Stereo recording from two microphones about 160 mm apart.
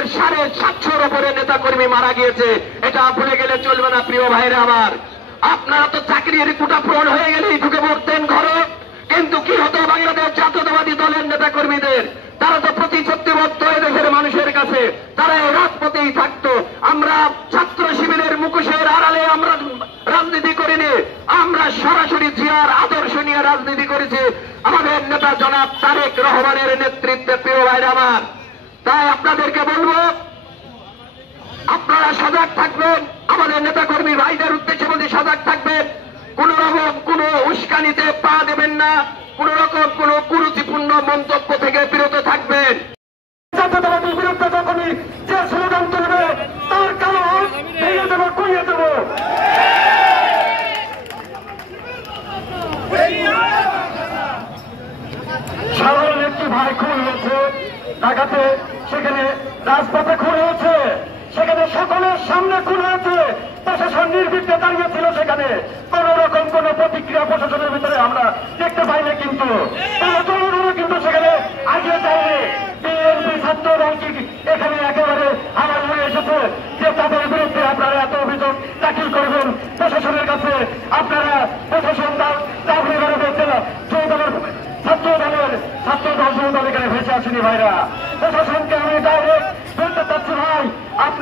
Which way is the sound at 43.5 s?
Centre (ahead or behind).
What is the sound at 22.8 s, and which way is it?
A man's voice, 20° right (ahead or behind).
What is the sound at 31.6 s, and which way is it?
A man's voice, 20° right (ahead or behind).